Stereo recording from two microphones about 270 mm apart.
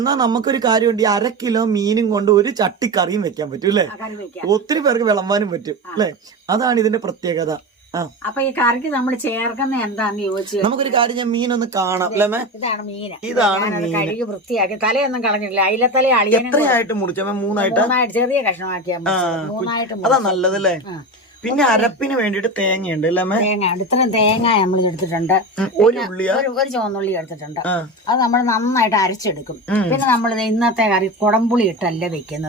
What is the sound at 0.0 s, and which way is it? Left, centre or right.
Speech, centre.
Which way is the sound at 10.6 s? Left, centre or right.
Centre.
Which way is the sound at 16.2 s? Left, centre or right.
Centre.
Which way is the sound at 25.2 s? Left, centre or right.
Centre.